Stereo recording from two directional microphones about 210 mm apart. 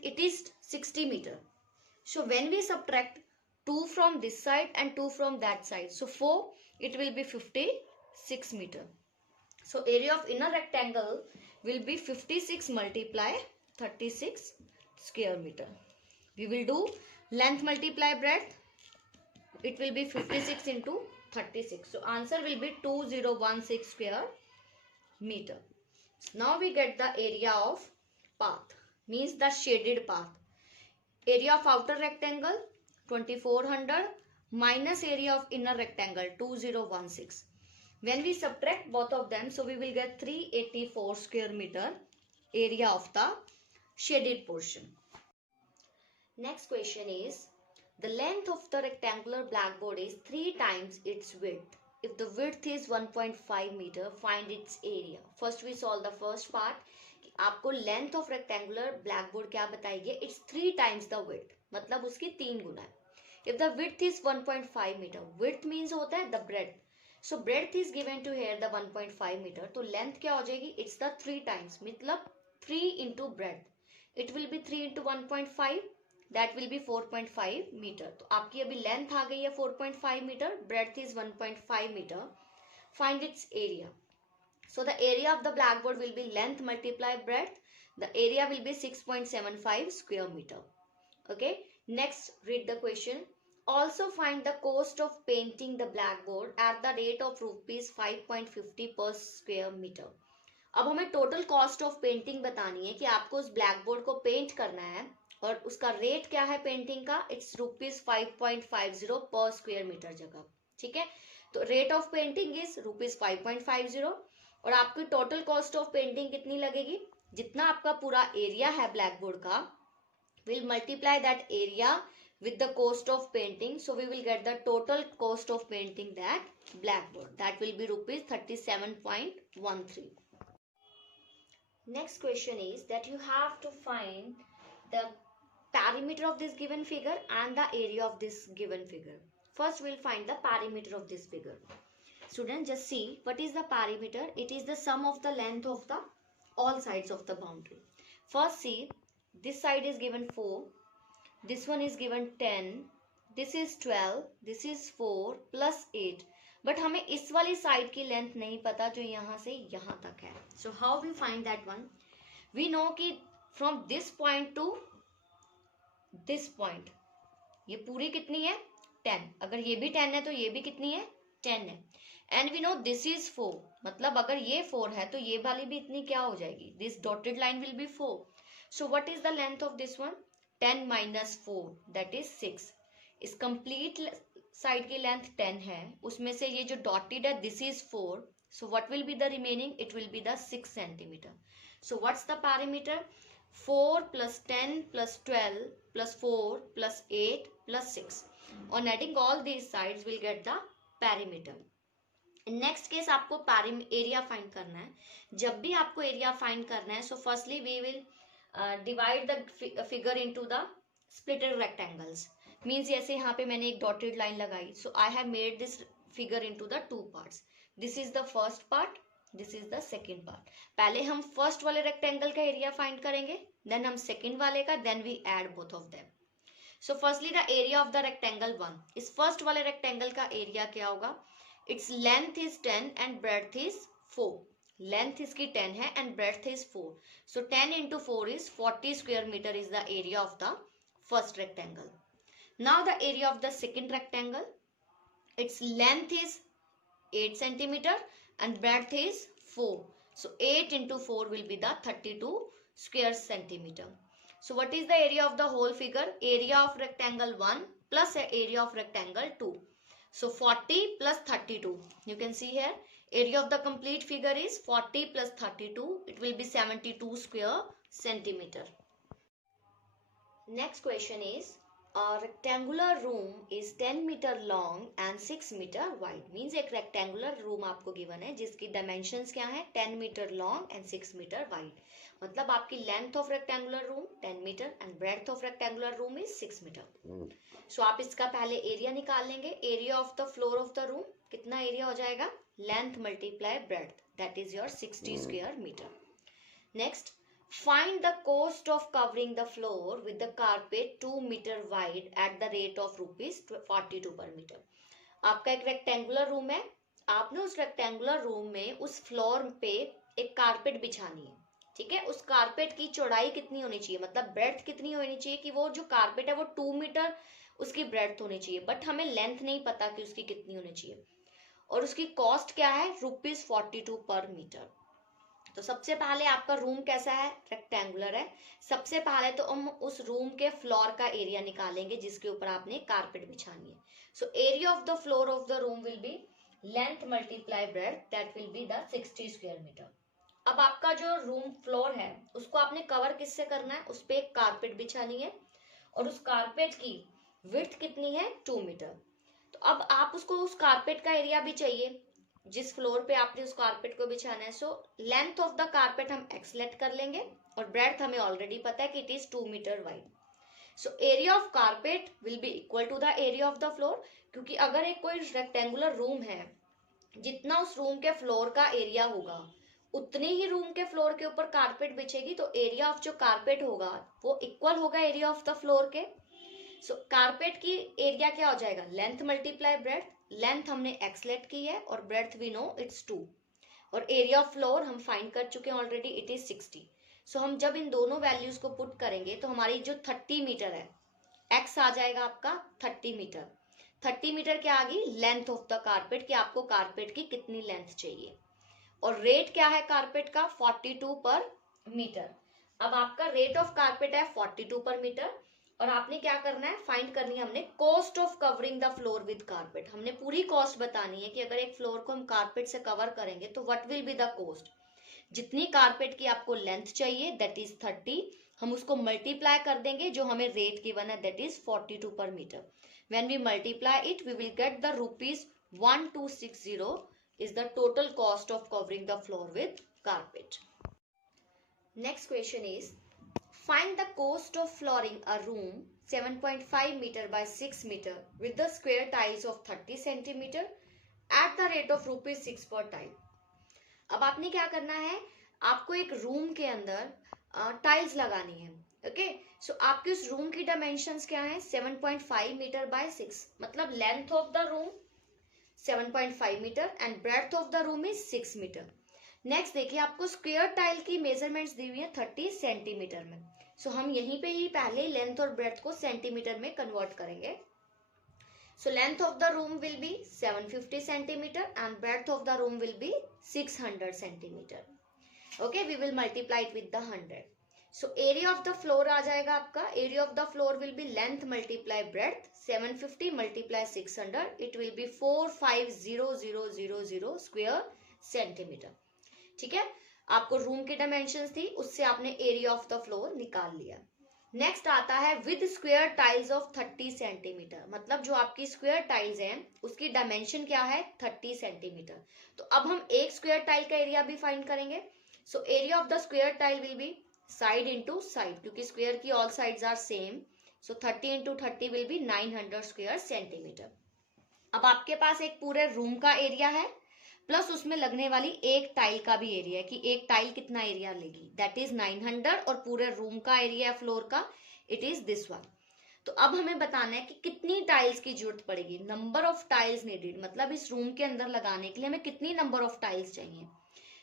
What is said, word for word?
it is sixty meter. So when we subtract two from this side and two from that side, so four, it will be fifty-six meter. So area of inner rectangle will be fifty-six multiply thirty-six square meter. We will do length multiply breadth. It will be fifty-six into thirty-six. So answer will be two thousand sixteen square meter. Now we get the area of path, means the shaded path. Area of outer rectangle twenty-four hundred minus area of inner rectangle two thousand sixteen. When we subtract both of them, so we will get three hundred eighty-four square meter area of the shaded portion. Next question is, the length of the rectangular blackboard is three times its width. If the width is one point five meter, find its area. First we solve the first part. आपको length of rectangular blackboard क्या बताएगी? It's three times the width. मतलब उसकी तीन गुना है. If the width is one point five meter, width means होता है the breadth. So breadth is given to here the one point five meter. तो length क्या हो जाएगी? It's the three times. मतलब three into breadth. It will be three into one point five. That will be four point five meter. तो आपकी अभी length आ गई है four point five meter. Breadth is one point five meter. Find its area. So the area of the blackboard will be length multiply breadth. The area will be six point seven five square meter. Okay. Next, read the question. Also find the cost of painting the blackboard at the rate of rupees five point five zero per square meter. अब हमें total cost of painting बतानी है कि आपको उस blackboard को paint करना है और उसका रेट क्या है पेंटिंग का? It's rupees five point five zero पर स्क्वायर मीटर जगह. ठीक है, तो rate of painting is rupees five point five zero और आपकी टोटल कॉस्ट ऑफ पेंटिंग कितनी लगेगी? जितना आपका पूरा एरिया है ब्लैकबोर्ड का, will multiply that area with the cost of painting. So we will get the total cost of painting that blackboard. That will be rupees thirty seven point one three. Next question is that you have to find the perimeter of this given figure and the area of this given figure. First we'll find the perimeter of this figure. Students, just see what is the perimeter. It is the sum of the length of the all sides of the boundary. First see, this side is given four, this one is given ten, this is twelve, this is four plus eight. But हमें इस वाली side की length नहीं पता जो यहाँ से यहाँ तक है. So how we find that one? We know कि from this point to this point ये पूरी कितनी है? टेन. अगर ये भी टेन है तो ये भी कितनी है? टेन है. And we know this is four. मतलब अगर ये फोर है तो ये वाली भी इतनी क्या हो जाएगी? This dotted line will be four. So what is the length of this one? Ten minus four that is six. इस कंप्लीट साइड की लेंथ टेन है, उसमें से ये जो डॉटेड है this is four. So what will be the remaining? It will be the six centimetre. So what's the parameter? four plus ten plus twelve plus four plus eight plus six. On adding all these sides we'll get the perimeter. In next case आपको area find करना है. जब भी आपको area find करना है, so firstly we will uh, divide the figure into the splitted rectangles. Means जैसे यहाँ पे मैंने एक dotted line लगाई. So I have made this figure into the two parts. This is the first part. This is the second part. पहले हम first वाले rectangle का एरिया फाइंड करेंगे, देन हम सेकेंड वाले का, then we add both of them. So firstly the area of the rectangle one. इस first वाले रेक्टेंगल का एरिया क्या होगा? Its length is ten and breadth is four. Length इसकी टेन है and breadth is four. So ten into four is forty square metre is the area of the first rectangle. Now the area of the second rectangle, its length is eight centimetre and breadth is four. So eight into four will be the thirty-two square centimeter. So what is the area of the whole figure? Area of rectangle one plus area of rectangle two. So forty plus thirty-two. You can see here area of the complete figure is forty plus thirty-two. It will be seventy-two square centimeter. Next question is, a rectangular room is ten meter long and six meter wide. Means एक rectangular room आपको given है जिसकी dimensions क्या है, ten meter long and six meter wide. मतलब आपकी length of rectangular room ten meter and breadth of rectangular room is six meter. So आप इसका पहले area निकाल लेंगे. Area of the floor of the room कितना area हो जाएगा, length multiply breadth, that is your sixty square meter. Next, find the cost of covering the floor with the carpet two meter wide at the rate of rupees forty-two per meter. आपका एक rectangular room है, आपने उस rectangular room में उस floor पे एक carpet बिछानी है, ठीक है. उस carpet की चौड़ाई कितनी होनी चाहिए, मतलब breadth कितनी होनी चाहिए कि वो जो carpet है वो two meter उसकी breadth होनी चाहिए, but हमें length नहीं पता कि उसकी कितनी होनी चाहिए. और उसकी cost क्या है, rupees forty-two per meter. तो सबसे पहले आपका रूम कैसा है, रेक्टेंगुलर है. सबसे पहले तो हम उस रूम के फ्लोर का एरिया निकालेंगे जिसके ऊपर आपने कारपेट बिछानी है. So area of the floor of the room will be length multiply breadth, that will be the sixty square metre. अब आपका जो रूम फ्लोर है उसको आपने कवर किससे करना है, उस पर एक कारपेट बिछानी है और उस कारपेट की विड्थ कितनी है, टू मीटर. तो अब आप उसको उस कारपेट का एरिया भी चाहिए जिस फ्लोर पे आपने उस कारपेट को बिछाना है. So length of the carpet हम एक्स लेट कर लेंगे और ब्रेड्थ हमें ऑलरेडी पता है कि it is to metre wide. So area of carpet will be equal to the area of the floor, क्योंकि अगर एक कोई रेक्टेंगुलर रूम है जितना उस रूम के फ्लोर का एरिया होगा उतनी ही रूम के फ्लोर के ऊपर कारपेट बिछेगी, तो एरिया ऑफ जो कारपेट होगा वो इक्वल होगा एरिया ऑफ द फ्लोर के. सो so, कारपेट की एरिया क्या हो जाएगा, लेंथ मल्टीप्लाई ब्रेड्थ. लेंथ हमने एक्स लेट की है और breadth we know it's to, और एरिया ऑफ फ्लोर हम फाइंड कर चुके हैं ऑलरेडी, इट इज सिक्सटी. सो हम जब इन दोनों वैल्यूज को पुट करेंगे तो हमारी जो थर्टी मीटर है, एक्स आ जाएगा आपका थर्टी मीटर. थर्टी मीटर क्या आ गई, लेंथ ऑफ द कारपेट, कि आपको कारपेट की कितनी लेंथ चाहिए. और रेट क्या है कारपेट का, फोर्टी टू पर मीटर. अब आपका रेट ऑफ कारपेट है फोर्टी टू पर मीटर और आपने क्या करना है, फाइंड करनी है हमने cost of covering the floor with carpet. हमने पूरी कॉस्ट बतानी है कि अगर एक फ्लोर को हम कारपेट से कवर करेंगे तो what will be the cost. जितनी कारपेट की आपको लेंथ चाहिए दैट इज थर्टी, हम उसको मल्टीप्लाई कर देंगे, जो हमें रेट गिवन है दैट इज फोर्टी टू पर metre. When we multiply it we will get the rupees one two six zero is the total cost of covering the floor with carpet. Next question is, find the cost of flooring a room seven point five meter by six meter with the square tiles of thirty centimeter at the rate of rupees six per tile. अब आपने क्या करना है, आपको एक room के अंदर tiles uh, लगानी है. ओके, सो आपके उस रूम की डायमेंशंस क्या है, seven point five metre by six, मतलब length of the room seven point five metre and breadth of the room is six metre. Next देखिए, आपको स्क्वायर टाइल की मेजरमेंट्स दी हुई है थर्टी सेंटीमीटर में. सो so, हम यहीं पे ही पहले लेंथ और ब्रेड्थ को सेंटीमीटर में कन्वर्ट करेंगे. So length of the room will be seven fifty centimetre and breadth of the room will be six hundred centimetre. Okay, we will multiply it with the hundred. So area of the floor आ जाएगा आपका, area of the floor will be length multiply breadth, seven fifty multiply six hundred, it will be four five zero zero zero zero square centimetre. ठीक है, आपको room की dimensions थी, उससे आपने area of the floor निकाल लिया. Next आता है with square tiles of thirty centimetre, मतलब जो आपकी स्क्वायर टाइल्स हैं उसकी डायमेंशन क्या है, थर्टी सेंटीमीटर. तो अब हम एक स्क्वायर टाइल का एरिया भी फाइंड करेंगे. So area of the square tile will be side into side, क्योंकि स्क्वायर की all sides are same. So thirty into thirty will be nine hundred square centimetre. अब आपके पास एक पूरे रूम का एरिया है प्लस उसमें लगने वाली एक टाइल का भी एरिया है कि एक टाइल कितना एरिया लेगी, दैट इज नाइन हंड्रेड, और पूरे रूम का एरिया फ्लोर का इट इज दिस वन. तो अब हमें बताना है कि कितनी टाइल्स की जरूरत पड़ेगी, नंबर ऑफ टाइल्स नीडेड, मतलब इस रूम के अंदर लगाने के लिए हमें कितनी नंबर ऑफ टाइल्स चाहिए.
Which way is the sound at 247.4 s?
50° right (ahead or behind).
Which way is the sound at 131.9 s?
55° right (ahead or behind).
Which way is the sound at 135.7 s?
55° right (ahead or behind).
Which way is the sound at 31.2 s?
50° right (ahead or behind).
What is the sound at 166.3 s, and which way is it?
A woman's voice, 40° right (ahead or behind).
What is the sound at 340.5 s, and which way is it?
A woman's voice, 55° right (ahead or behind).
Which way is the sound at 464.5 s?
50° right (ahead or behind).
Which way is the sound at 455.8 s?
50° right (ahead or behind).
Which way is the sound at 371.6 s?
55° right (ahead or behind).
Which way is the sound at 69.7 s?
45° right (ahead or behind).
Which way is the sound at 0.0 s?
50° right (ahead or behind).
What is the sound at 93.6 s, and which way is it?
A woman's voice, 45° right (ahead or behind).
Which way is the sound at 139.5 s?
55° right (ahead or behind).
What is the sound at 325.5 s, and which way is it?
A woman's voice, 55° right (ahead or behind).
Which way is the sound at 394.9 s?
55° right (ahead or behind).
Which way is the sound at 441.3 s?
50° right (ahead or behind).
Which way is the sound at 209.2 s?
55° right (ahead or behind).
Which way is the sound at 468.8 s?
50° right (ahead or behind).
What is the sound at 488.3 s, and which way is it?
A woman's voice, 50° right (ahead or behind).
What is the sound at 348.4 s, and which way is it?
A woman's voice, 50° right (ahead or behind).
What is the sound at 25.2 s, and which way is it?
Speech, 40° right (ahead or behind).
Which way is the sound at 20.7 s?
45° right (ahead or behind).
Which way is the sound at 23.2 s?
45° right (ahead or behind).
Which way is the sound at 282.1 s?
55° right (ahead or behind).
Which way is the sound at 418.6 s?
50° right (ahead or behind).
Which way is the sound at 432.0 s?
50° right (ahead or behind).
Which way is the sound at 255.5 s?
55° right (ahead or behind).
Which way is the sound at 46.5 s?
50° right (ahead or behind).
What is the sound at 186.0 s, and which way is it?
A woman's voice, 50° right (ahead or behind).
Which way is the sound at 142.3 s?
55° right (ahead or behind).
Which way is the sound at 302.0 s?
50° right (ahead or behind).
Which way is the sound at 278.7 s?
50° right (ahead or behind).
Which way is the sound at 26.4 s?
55° right (ahead or behind).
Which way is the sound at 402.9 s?
55° right (ahead or behind).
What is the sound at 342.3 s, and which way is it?
A woman's voice, 55° right (ahead or behind).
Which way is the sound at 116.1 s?
50° right (ahead or behind).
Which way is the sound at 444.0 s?
50° right (ahead or behind).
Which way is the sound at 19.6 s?
45° right (ahead or behind).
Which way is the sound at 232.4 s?
50° right (ahead or behind).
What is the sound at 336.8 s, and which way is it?
A woman's voice, 50° right (ahead or behind).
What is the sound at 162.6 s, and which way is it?
A woman's voice, 50° right (ahead or behind).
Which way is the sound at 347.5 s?
55° right (ahead or behind).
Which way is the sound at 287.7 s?
55° right (ahead or behind).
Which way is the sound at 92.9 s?
45° right (ahead or behind).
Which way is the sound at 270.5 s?
55° right (ahead or behind).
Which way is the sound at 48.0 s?
50° right (ahead or behind).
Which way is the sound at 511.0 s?
50° right (ahead or behind).